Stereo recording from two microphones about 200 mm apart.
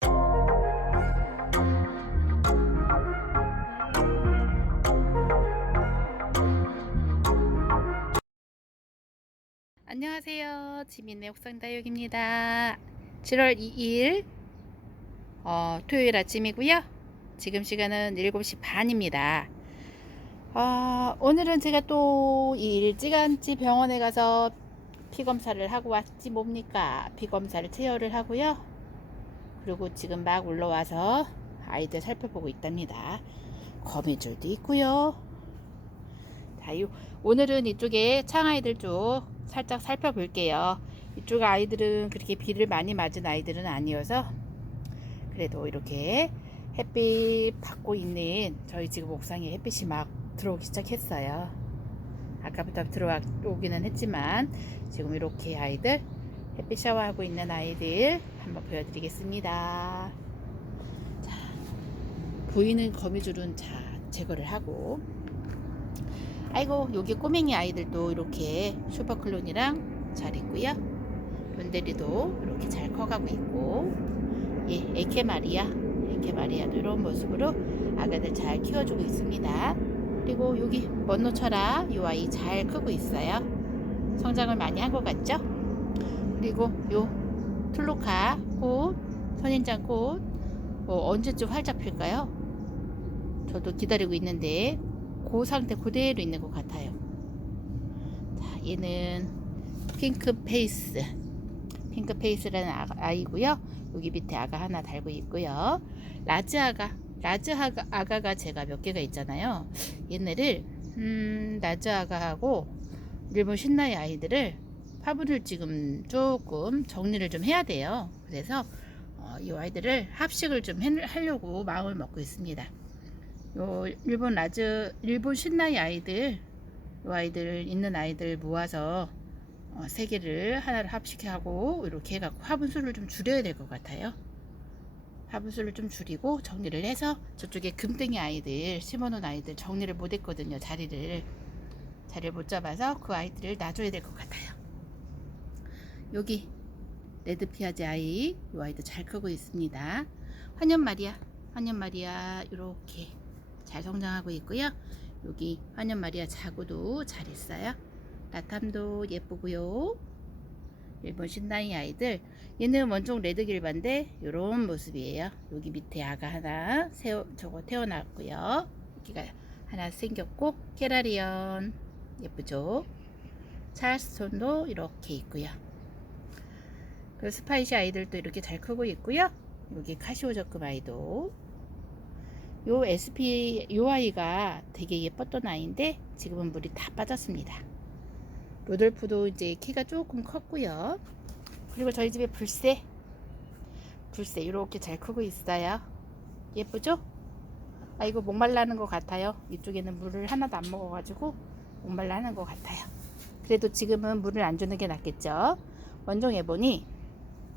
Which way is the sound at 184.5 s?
10° right (ahead or behind).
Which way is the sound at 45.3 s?
15° left (ahead or behind).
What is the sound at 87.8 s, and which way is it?
Speech, centre (ahead or behind).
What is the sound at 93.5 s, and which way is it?
A woman's voice, 5° right (ahead or behind).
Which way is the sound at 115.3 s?
Centre (ahead or behind).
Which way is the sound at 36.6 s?
10° left (ahead or behind).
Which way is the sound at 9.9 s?
Centre (ahead or behind).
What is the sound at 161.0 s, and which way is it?
Speech, centre (ahead or behind).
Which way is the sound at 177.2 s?
5° right (ahead or behind).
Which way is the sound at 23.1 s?
25° left (ahead or behind).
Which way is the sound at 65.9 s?
Centre (ahead or behind).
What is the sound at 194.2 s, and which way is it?
Speech, 5° right (ahead or behind).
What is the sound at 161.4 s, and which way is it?
Speech, centre (ahead or behind).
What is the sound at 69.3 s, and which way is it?
Speech, centre (ahead or behind).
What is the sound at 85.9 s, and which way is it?
Vehicle, centre (ahead or behind).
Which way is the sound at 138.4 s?
Centre (ahead or behind).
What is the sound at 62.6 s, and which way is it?
Speech, 40° left (ahead or behind).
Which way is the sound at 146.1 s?
Centre (ahead or behind).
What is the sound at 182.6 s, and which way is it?
Speech, 10° right (ahead or behind).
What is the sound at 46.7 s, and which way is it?
Speech, 15° left (ahead or behind).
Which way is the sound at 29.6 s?
30° left (ahead or behind).